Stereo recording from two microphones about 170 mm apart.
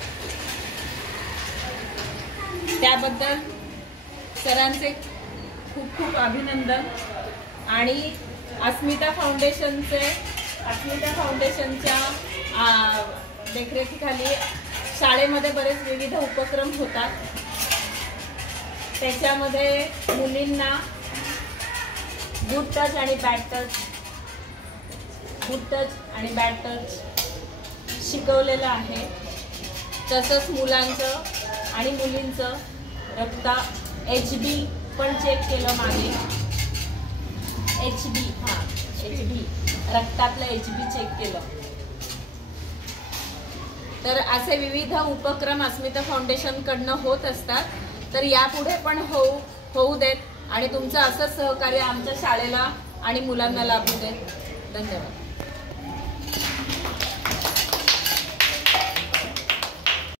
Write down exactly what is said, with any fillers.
त्याबद्दल सरांचे खूप खूप अभिनंदन. आणि अस्मिता फाउंडेशनचे अस्मिता फाउंडेशनच्या देखरेखीखाली शाळेमध्ये बरेच विविध उपक्रम होतात. त्याच्यामध्ये मुलींना गुड टच आणि बॅड टच गुड टच आणि बॅड टच शिकवलेलं आहे. तसंच मुलांचं आणि मुलींचं रक्त एच बी पण चेक केलं मागे. एच बी हां एच बी रक्तातलं एच बी चेक केलं. तर असे विविध उपक्रम अस्मिता फाउंडेशनकडनं होत असतात. तर यापुढे पण होऊ होऊ देत आणि तुमचं असंच सहकार्य आमच्या शाळेला आणि मुलांना लाभू देत. धन्यवाद.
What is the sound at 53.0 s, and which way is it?
A woman's voice, 20° left (ahead or behind).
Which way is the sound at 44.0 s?
20° left (ahead or behind).